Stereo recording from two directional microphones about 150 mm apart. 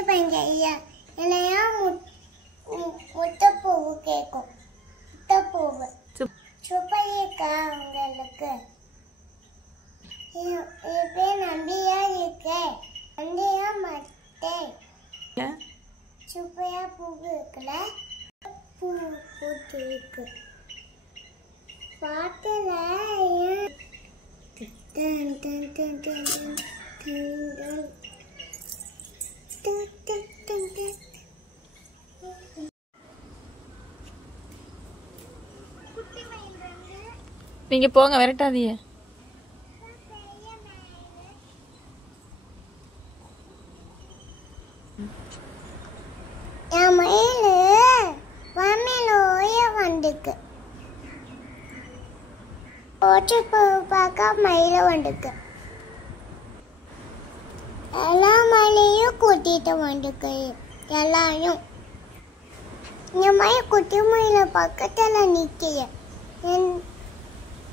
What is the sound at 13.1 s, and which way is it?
A child's voice, 20° right (ahead or behind).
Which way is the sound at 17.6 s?
20° right (ahead or behind).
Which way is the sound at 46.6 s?
25° left (ahead or behind).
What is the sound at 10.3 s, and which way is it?
Child singing, 20° right (ahead or behind).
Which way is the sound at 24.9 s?
60° right (ahead or behind).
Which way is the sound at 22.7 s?
70° right (ahead or behind).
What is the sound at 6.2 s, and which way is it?
A child's voice, 10° right (ahead or behind).